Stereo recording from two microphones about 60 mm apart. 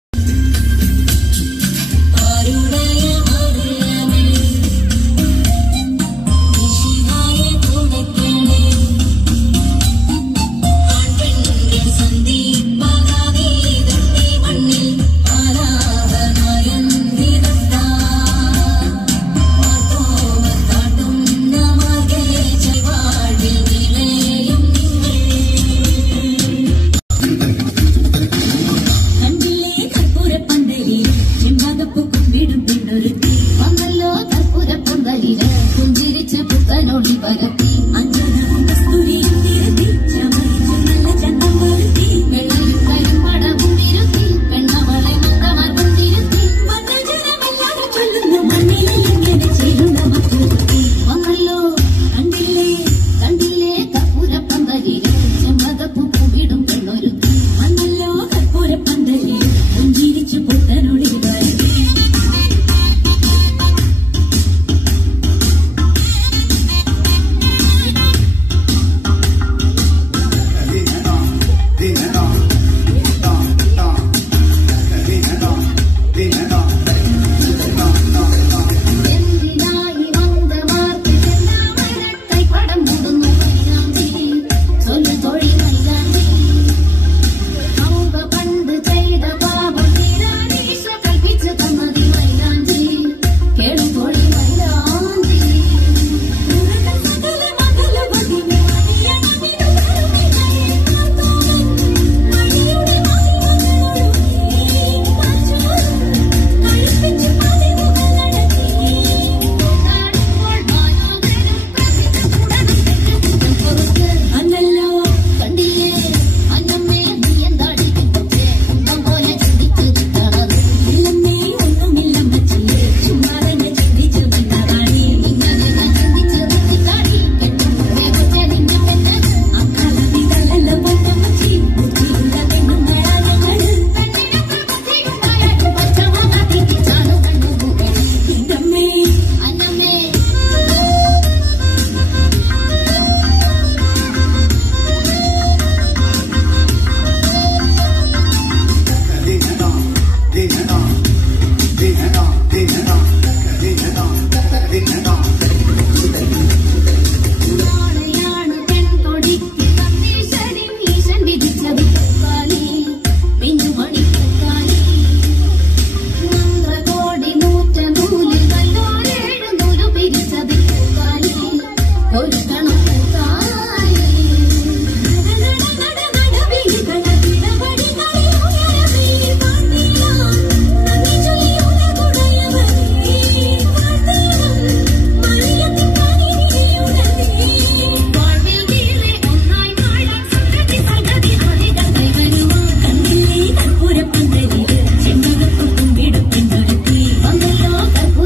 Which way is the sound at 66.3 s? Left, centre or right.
Right.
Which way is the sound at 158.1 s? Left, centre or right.
Right.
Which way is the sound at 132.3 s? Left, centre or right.
Right.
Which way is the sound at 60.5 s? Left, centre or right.
Right.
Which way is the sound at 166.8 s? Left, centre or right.
Right.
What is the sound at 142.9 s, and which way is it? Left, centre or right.
Music, right.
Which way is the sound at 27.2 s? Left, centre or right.
Right.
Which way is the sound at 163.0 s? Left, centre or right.
Right.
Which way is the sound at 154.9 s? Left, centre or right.
Right.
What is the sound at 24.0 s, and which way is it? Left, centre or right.
Music, centre.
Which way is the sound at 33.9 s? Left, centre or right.
Right.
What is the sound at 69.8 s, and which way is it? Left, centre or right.
Music, right.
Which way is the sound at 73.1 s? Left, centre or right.
Right.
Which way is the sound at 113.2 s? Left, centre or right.
Right.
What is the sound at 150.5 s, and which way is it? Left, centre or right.
Music, right.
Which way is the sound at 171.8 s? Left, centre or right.
Right.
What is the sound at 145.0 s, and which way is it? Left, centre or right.
Music, right.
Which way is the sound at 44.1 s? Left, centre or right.
Right.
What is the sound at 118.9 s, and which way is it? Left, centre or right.
Music, right.